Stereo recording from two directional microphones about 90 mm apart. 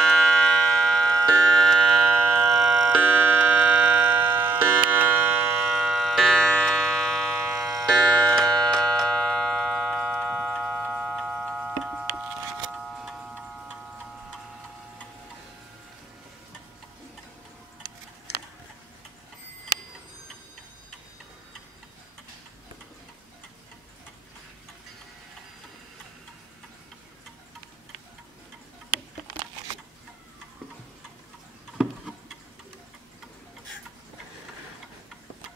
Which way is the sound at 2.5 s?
Centre (ahead or behind).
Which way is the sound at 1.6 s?
5° left (ahead or behind).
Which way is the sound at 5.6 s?
5° right (ahead or behind).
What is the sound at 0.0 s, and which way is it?
Siren, 5° left (ahead or behind).